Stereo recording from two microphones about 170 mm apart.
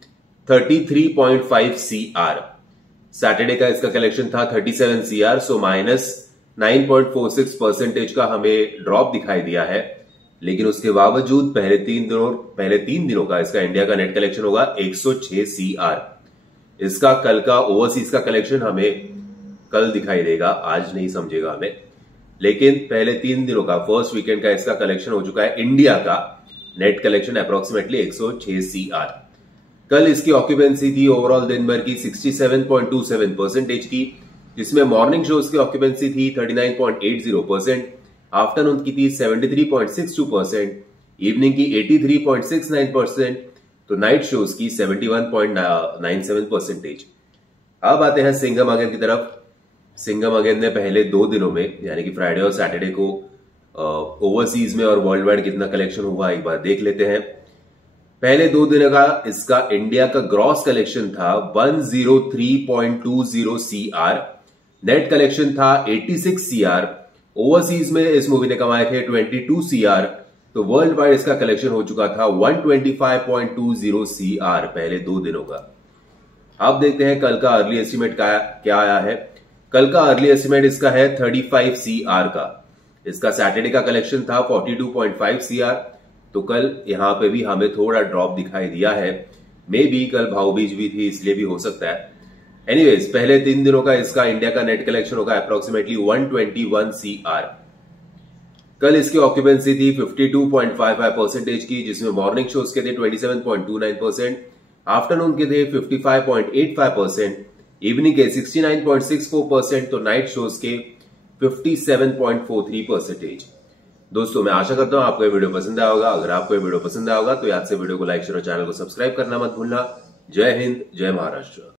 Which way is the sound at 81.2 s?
10° right (ahead or behind).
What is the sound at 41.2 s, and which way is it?
Speech, 5° right (ahead or behind).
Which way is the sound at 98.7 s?
10° right (ahead or behind).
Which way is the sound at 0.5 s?
5° right (ahead or behind).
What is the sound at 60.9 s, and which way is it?
Speech, 5° right (ahead or behind).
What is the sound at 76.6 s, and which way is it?
Speech, 10° right (ahead or behind).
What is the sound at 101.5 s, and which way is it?
A man's voice, 5° right (ahead or behind).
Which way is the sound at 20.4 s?
5° right (ahead or behind).